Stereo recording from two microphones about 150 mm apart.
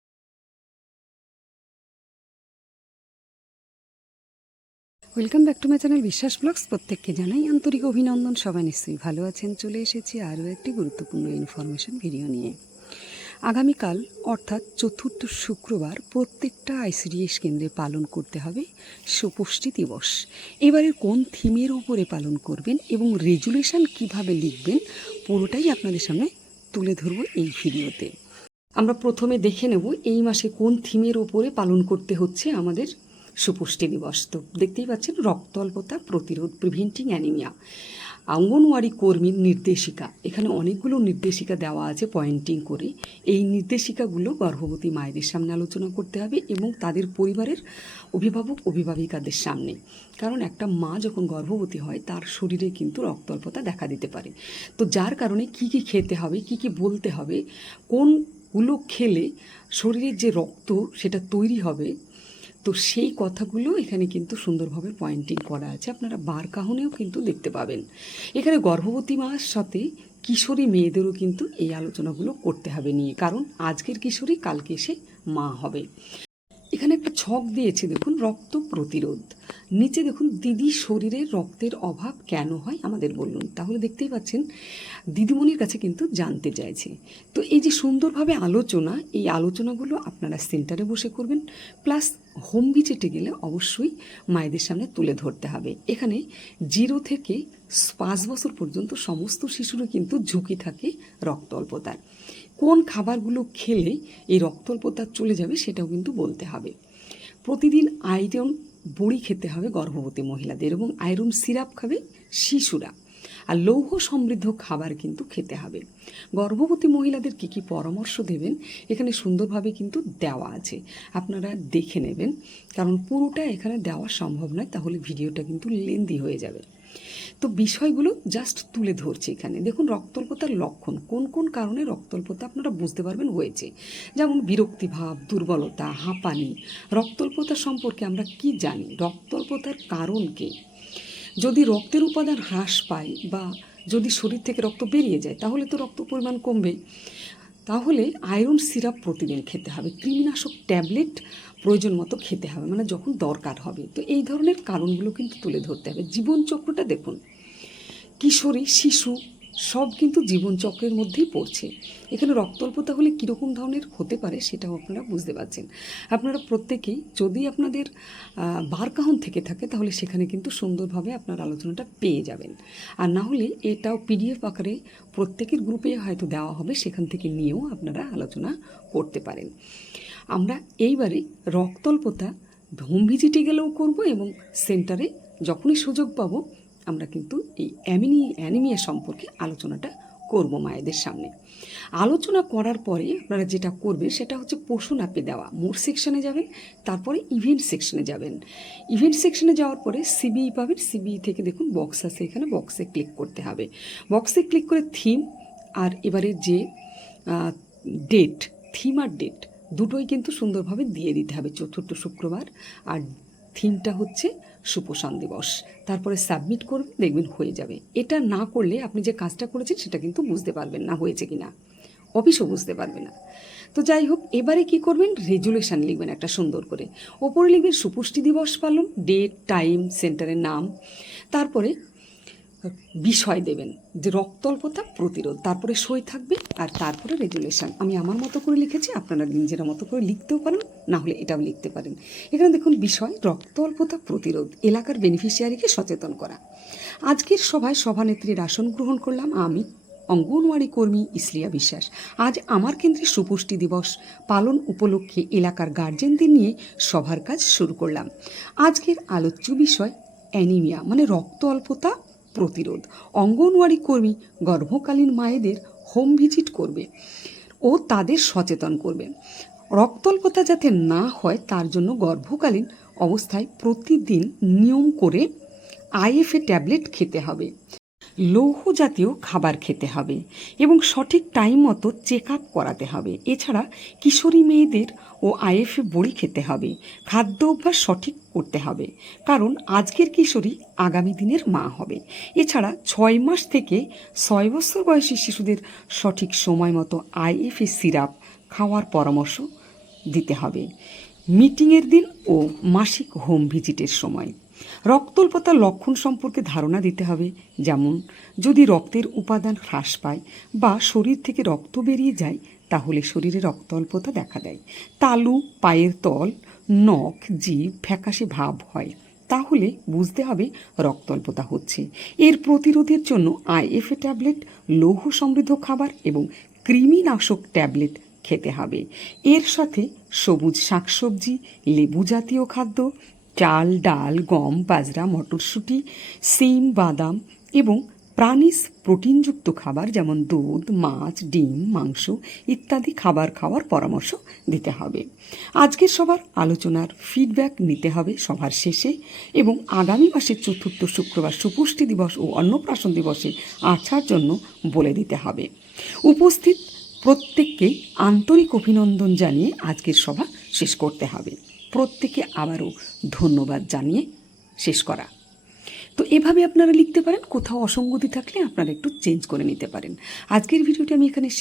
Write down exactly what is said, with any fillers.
Welcome back to my channel বিশ্বাস blogs. প্রত্যেককে জানাই আন্তরিক অভিনন্দন। সবাই নিশ্চয়ই ভালো আছেন। চলে এসেছি আরও একটি গুরুত্বপূর্ণ ইনফরমেশন ভিডিও নিয়ে। আগামীকাল অর্থাৎ চতুর্থ শুক্রবার প্রত্যেকটা আইসিডিএস কেন্দ্রে পালন করতে হবে সুপুষ্টি দিবস। এবারের কোন থিমের উপরে পালন করবেন এবং রেজুলেশন কিভাবে লিখবেন পুরোটাই আপনাদের সামনে তুলে ধরব এই ভিডিওতে। আমরা প্রথমে দেখে নেব এই মাসে কোন থিমের ওপরে পালন করতে হচ্ছে আমাদের সুপুষ্টি দিবস। তো দেখতেই পাচ্ছেন, রক্ত অল্পতা প্রতিরোধ, প্রিভেন্টিং অ্যানিমিয়া, অঙ্গনওয়াড়ি কর্মীর নির্দেশিকা। এখানে অনেকগুলো নির্দেশিকা দেওয়া আছে পয়েন্টিং করে। এই নির্দেশিকাগুলো গর্ভবতী মায়েদের সামনে আলোচনা করতে হবে এবং তাদের পরিবারের অভিভাবক অভিভাবিকাদের সামনে। কারণ একটা মা যখন গর্ভবতী হয় তার শরীরে কিন্তু রক্ত অল্পতা দেখা দিতে পারে। তো যার কারণে কি কি খেতে হবে, কি কি বলতে হবে, কোনগুলো খেলে শরীরের যে রক্ত সেটা তৈরি হবে, তো সেই কথাগুলো এখানে কিন্তু সুন্দরভাবে পয়েন্টিং করা আছে। আপনারা বার কাহনেও কিন্তু দেখতে পাবেন। এখানে গর্ভবতী মার সাথে কিশোরী মেয়েদেরও কিন্তু এই আলোচনাগুলো করতে হবে নিয়ে, কারণ আজকের কিশোরী কালকে সে মা হবে। এখানে একটা ছক দিয়েছে দেখুন, রক্ত প্রতিরোধ। নিচে দেখুন, দিদি শরীরে রক্তের অভাব কেন হয় আমাদের বলুন। তাহলে দেখতেই পাচ্ছেন দিদিমণির কাছে কিন্তু জানতে চাইছে। তো এই যে সুন্দরভাবে আলোচনা, এই আলোচনাগুলো আপনারা সেন্টারে বসে করবেন, প্লাস হোম ভিজিটে গেলে অবশ্যই মায়েদের সামনে তুলে ধরতে হবে। এখানে জিরো থেকে পাঁচ বছর পর্যন্ত সমস্ত শিশুরও কিন্তু ঝুঁকি থাকে রক্ত অল্পতার। কোন খাবারগুলো খেলে এই রক্ত অল্পতা চলে যাবে সেটাও কিন্তু বলতে হবে। প্রতিদিন আয়রন বড়ি খেতে হবে গর্ভবতী মহিলাদের এবং আয়রন সিরাপ খাবে শিশুরা। আর লৌহ সমৃদ্ধ খাবার কিন্তু খেতে হবে। গর্ভবতী মহিলাদের কী কী পরামর্শ দেবেন এখানে সুন্দরভাবে কিন্তু দেওয়া আছে, আপনারা দেখে নেবেন, কারণ পুরোটা এখানে দেওয়া সম্ভব নয়, তাহলে ভিডিওটা কিন্তু লেন্দি হয়ে যাবে। তো বিষয়গুলো জাস্ট তুলে ধরছি এখানে। দেখুন, রক্ত অল্পতার লক্ষণ, কোন কোন কারণে রক্ত অল্পতা আপনারা বুঝতে পারবেন হয়েছে, যেমন বিরক্তিভাব, দুর্বলতা, হাঁপানি। রক্ত অল্পতা সম্পর্কে আমরা কি জানি, রক্ত অল্পতার কারণ কি? যদি রক্তের উপাদান হ্রাস পায় বা যদি শরীর থেকে রক্ত বেরিয়ে যায় তাহলে তো রক্ত পরিমাণ কমবে। তাহলে আয়রন সিরাপ প্রতিদিন খেতে হবে, কৃমিনাশক ট্যাবলেট প্রয়োজন মতো খেতে হবে, মানে যখন দরকার হবে। তো এই ধরনের কারণগুলো কিন্তু তুলে ধরতে হবে। জীবনচক্রটা দেখুন, কিশোরী, শিশু সব কিন্তু জীবনচক্রের মধ্যেই পড়ছে। এখানে রক্ত অল্পতা হলে কীরকম ধরনের হতে পারে সেটাও আপনারা বুঝতে পারছেন। আপনারা প্রত্যেকেই যদি আপনাদের বারকাহন থেকে থাকে তাহলে সেখানে কিন্তু সুন্দরভাবে আপনার আলোচনাটা পেয়ে যাবেন। আর না হলে এটাও পিডিএফ আকারে প্রত্যেকের গ্রুপে হয়তো দেওয়া হবে, সেখান থেকে নিয়েও আপনারা আলোচনা করতে পারেন। আমরা এইবারে রক্ত অল্পতা হোম ভিজিটে গেলেও করব এবং সেন্টারে যখনই সুযোগ পাবো আমরা কিন্তু এই অ্যামিনি অ্যানিমিয়া সম্পর্কে আলোচনাটা করব মায়েদের সামনে। আলোচনা করার পরে আপনারা যেটা করবেন সেটা হচ্ছে পোর্শন আপে দেওয়া মোর সেকশনে যাবেন, তারপরে ইভেন্ট সেকশনে যাবেন। ইভেন্ট সেকশনে যাওয়ার পরে সিবিই পাবেন। সিবিই থেকে দেখুন বক্স আছে, এখানে বক্সে ক্লিক করতে হবে। বক্সে ক্লিক করে থিম আর এবারে যে ডেট, থিম আর ডেট দুটোই কিন্তু সুন্দরভাবে দিয়ে দিতে হবে, চতুর্থ শুক্রবার আর থিমটা হচ্ছে সুপোষণ দিবস। তারপরে সাবমিট করবেন, দেখবেন হয়ে যাবে। এটা না করলে আপনি যে কাজটা করেছেন সেটা কিন্তু বুঝতে পারবেন না হয়েছে কি না, অফিসও বুঝতে পারবে না। তো যাই হোক, এবারে কি করবেন, রেজুলেশন লিখবেন একটা সুন্দর করে। ওপরে লিখবেন সুপুষ্টি দিবস পালন, ডেট, টাইম, সেন্টারের নাম, তারপরে বিষয় দেবেন যে রক্তল্পতা প্রতিরোধ, তারপরে সই থাকবে আর তারপরে রেজুলেশন। আমি আমার মতো করে লিখেছি, আপনারা নিজের মতো করে লিখতেও পারেন, না হলে এটাও লিখতে পারেন। এখানে দেখুন বিষয় রক্তল্পতা প্রতিরোধ, এলাকার বেনিফিশিয়ারিকে সচেতন করা। আজকের সভায় সভানেত্রীর আসন গ্রহণ করলাম আমি, অঙ্গনওয়াড়ি কর্মী ইসলিয়া বিশ্বাস। আজ আমার কেন্দ্রে সুপুষ্টি দিবস পালন উপলক্ষে এলাকার গার্জেনদের নিয়ে সভার কাজ শুরু করলাম। আজকের আলোচ্য বিষয় অ্যানিমিয়া মানে রক্ত অল্পতা প্রতিরোধ। অঙ্গনওয়াড়ি কর্মী গর্ভকালীন মায়েদের হোম ভিজিট করবে ও তাদের সচেতন করবে। রক্তল্পতা যাতে না হয় তার জন্য গর্ভকালীন অবস্থায় প্রতিদিন নিয়ম করে আইএফএ ট্যাবলেট খেতে হবে, লৌহ জাতীয় খাবার খেতে হবে এবং সঠিক টাইম মতো চেক আপ করাতে হবে। এছাড়া কিশোরী মেয়েদের ও আইএফএ বড়ি খেতে হবে, খাদ্য অভ্যাস সঠিক করতে হবে, কারণ আজকের কিশোরী আগামী দিনের মা হবে। এছাড়া ছয় মাস থেকে ছয় বছর বয়সী শিশুদের সঠিক সময় মতো আইএফএ সিরাপ খাওয়ার পরামর্শ দিতে হবে মিটিংয়ের দিন ও মাসিক হোম ভিজিটের সময়। রক্তল্পতার লক্ষণ সম্পর্কে ধারণা দিতে হবে, যেমন যদি রক্তের উপাদান হ্রাস পায় বা শরীর থেকে রক্ত বেরিয়ে যায় তাহলে শরীরে রক্তল্পতা দেখা দেয়। তালু, পায়ের তল, নখ, জিভ ফ্যাকাশে ভাব হয়, তাহলে বুঝতে হবে রক্তল্পতা হচ্ছে। এর প্রতিরোধের জন্য আইএফএ ট্যাবলেট, লৌহ সমৃদ্ধ খাবার এবং কৃমিনাশক ট্যাবলেট খেতে হবে। এর সাথে সবুজ শাকসবজি, লেবু জাতীয় খাদ্য, চাল, ডাল, গম, বাজরা, মটরশুঁটি, সিম, বাদাম এবং প্রাণীজ প্রোটিনযুক্ত খাবার যেমন দুধ, মাছ, ডিম, মাংস ইত্যাদি খাবার খাওয়ার পরামর্শ দিতে হবে। আজকের সবার আলোচনার ফিডব্যাক নিতে হবে সভার শেষে এবং আগামী মাসের চতুর্থ শুক্রবার সুপুষ্টি দিবস ও অন্নপ্রাশন দিবসে আসার জন্য বলে দিতে হবে। উপস্থিত প্রত্যেককে আন্তরিক অভিনন্দন জানিয়ে আজকের সভা শেষ করতে হবে। প্রত্যেকে আবারও ধন্যবাদ জানিয়ে শেষ করা। তো এভাবে আপনারা লিখতে পারেন, কোথাও অসঙ্গতি থাকলে আপনারা একটু চেঞ্জ করে নিতে পারেন। আজকের ভিডিওটি আমি এখানে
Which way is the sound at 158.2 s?
Centre (ahead or behind).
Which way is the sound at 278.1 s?
5° right (ahead or behind).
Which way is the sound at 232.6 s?
Centre (ahead or behind).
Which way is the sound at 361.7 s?
5° right (ahead or behind).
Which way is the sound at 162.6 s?
5° left (ahead or behind).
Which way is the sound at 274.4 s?
Centre (ahead or behind).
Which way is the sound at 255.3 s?
15° right (ahead or behind).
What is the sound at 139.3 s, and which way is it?
Speech, 5° left (ahead or behind).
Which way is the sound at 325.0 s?
15° right (ahead or behind).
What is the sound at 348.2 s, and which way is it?
Speech, 15° right (ahead or behind).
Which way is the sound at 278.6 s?
Centre (ahead or behind).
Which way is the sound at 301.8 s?
10° right (ahead or behind).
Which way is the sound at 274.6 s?
15° right (ahead or behind).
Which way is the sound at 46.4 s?
5° left (ahead or behind).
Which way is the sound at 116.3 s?
Centre (ahead or behind).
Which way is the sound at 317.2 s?
15° right (ahead or behind).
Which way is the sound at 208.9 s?
Centre (ahead or behind).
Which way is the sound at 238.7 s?
5° right (ahead or behind).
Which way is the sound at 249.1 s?
15° right (ahead or behind).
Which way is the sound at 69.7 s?
5° left (ahead or behind).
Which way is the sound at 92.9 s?
5° left (ahead or behind).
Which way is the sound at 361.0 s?
20° right (ahead or behind).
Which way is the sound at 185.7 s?
5° left (ahead or behind).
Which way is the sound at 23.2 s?
5° right (ahead or behind).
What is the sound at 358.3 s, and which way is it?
Speech, 15° right (ahead or behind).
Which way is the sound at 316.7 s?
Centre (ahead or behind).